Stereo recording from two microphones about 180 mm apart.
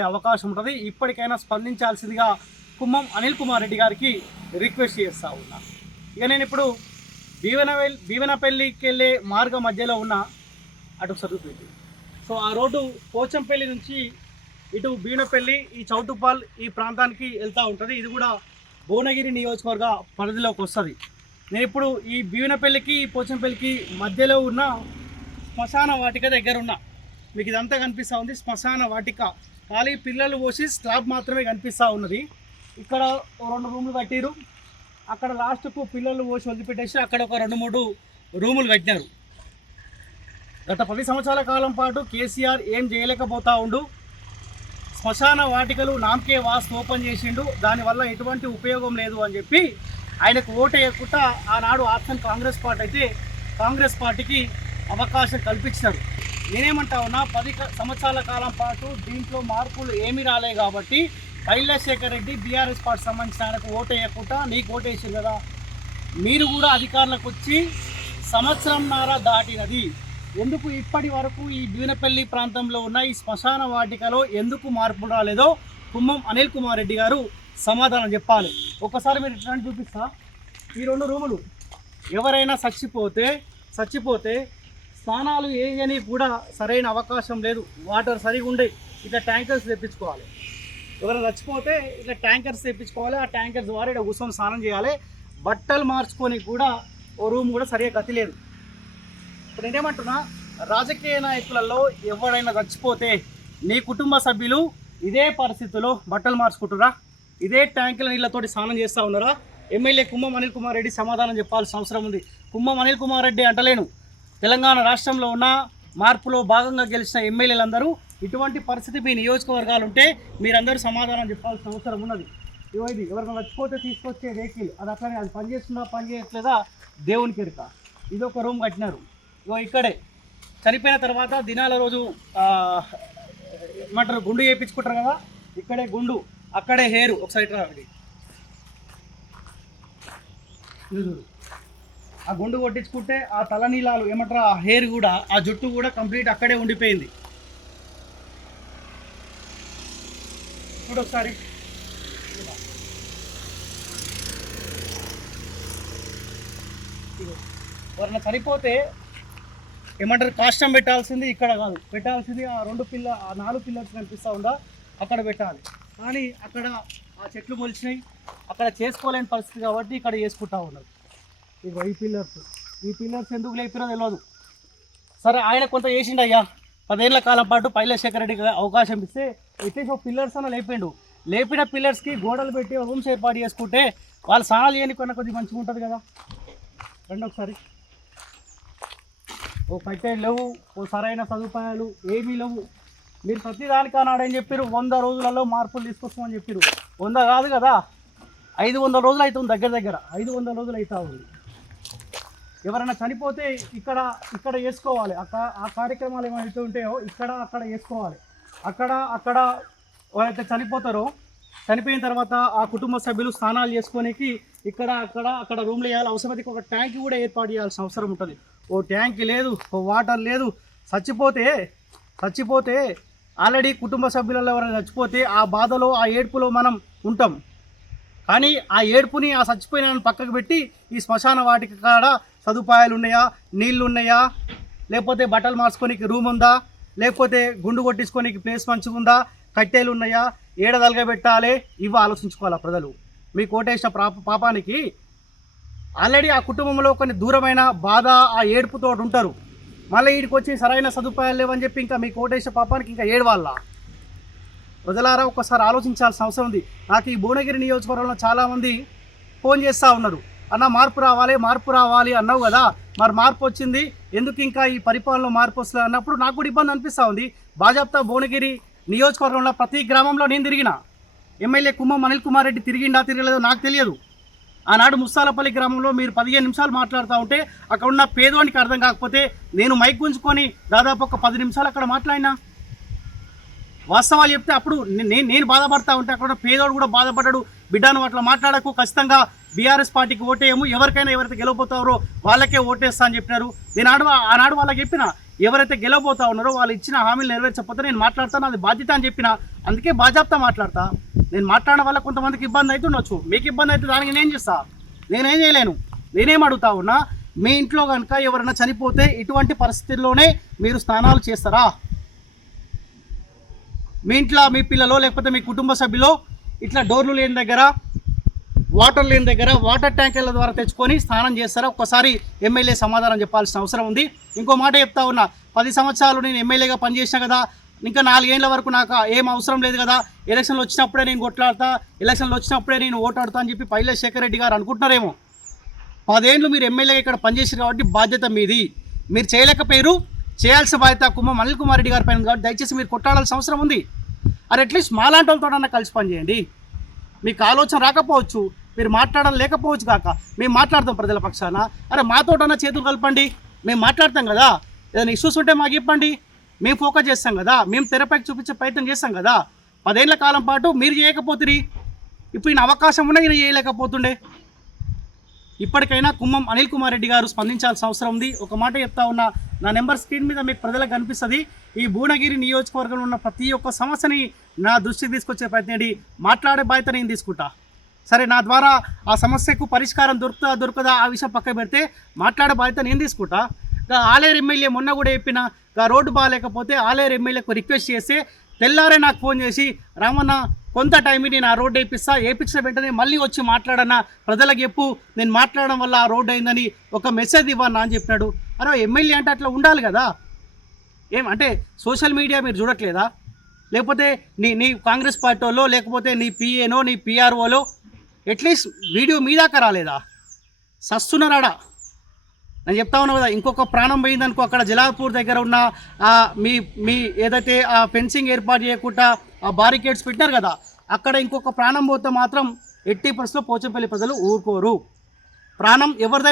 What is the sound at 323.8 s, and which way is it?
Speech, 5° left (ahead or behind).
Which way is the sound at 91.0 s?
45° right (ahead or behind).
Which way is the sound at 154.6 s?
15° left (ahead or behind).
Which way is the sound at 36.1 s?
45° left (ahead or behind).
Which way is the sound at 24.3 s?
25° left (ahead or behind).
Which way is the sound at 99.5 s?
10° right (ahead or behind).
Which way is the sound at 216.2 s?
40° right (ahead or behind).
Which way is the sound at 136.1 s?
45° left (ahead or behind).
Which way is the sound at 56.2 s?
50° left (ahead or behind).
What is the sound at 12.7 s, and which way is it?
Speech, 35° right (ahead or behind).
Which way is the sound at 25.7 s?
50° left (ahead or behind).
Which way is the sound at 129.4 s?
40° left (ahead or behind).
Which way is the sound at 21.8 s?
35° left (ahead or behind).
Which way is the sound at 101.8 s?
20° left (ahead or behind).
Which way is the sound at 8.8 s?
25° left (ahead or behind).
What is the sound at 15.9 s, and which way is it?
A man's voice, 15° right (ahead or behind).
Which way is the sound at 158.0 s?
50° left (ahead or behind).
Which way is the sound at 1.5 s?
25° left (ahead or behind).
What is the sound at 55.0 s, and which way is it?
Speech, 40° left (ahead or behind).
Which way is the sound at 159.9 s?
70° left (ahead or behind).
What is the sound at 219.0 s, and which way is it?
Speech, 20° left (ahead or behind).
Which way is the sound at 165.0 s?
55° left (ahead or behind).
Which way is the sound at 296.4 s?
15° left (ahead or behind).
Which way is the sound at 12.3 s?
20° right (ahead or behind).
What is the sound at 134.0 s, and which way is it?
A man's voice, 30° left (ahead or behind).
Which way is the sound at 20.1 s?
Centre (ahead or behind).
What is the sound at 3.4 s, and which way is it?
A man's voice, 25° left (ahead or behind).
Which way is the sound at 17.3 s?
20° right (ahead or behind).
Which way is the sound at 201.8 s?
5° right (ahead or behind).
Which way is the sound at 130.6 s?
65° left (ahead or behind).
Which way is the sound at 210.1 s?
10° left (ahead or behind).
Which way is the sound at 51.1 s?
40° left (ahead or behind).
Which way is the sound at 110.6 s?
5° right (ahead or behind).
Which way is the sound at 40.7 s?
30° left (ahead or behind).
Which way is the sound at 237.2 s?
20° left (ahead or behind).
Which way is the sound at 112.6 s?
30° left (ahead or behind).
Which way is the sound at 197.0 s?
10° left (ahead or behind).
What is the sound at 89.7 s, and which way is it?
Speech, 5° right (ahead or behind).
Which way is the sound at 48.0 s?
25° left (ahead or behind).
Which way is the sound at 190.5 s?
5° left (ahead or behind).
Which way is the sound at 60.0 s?
35° left (ahead or behind).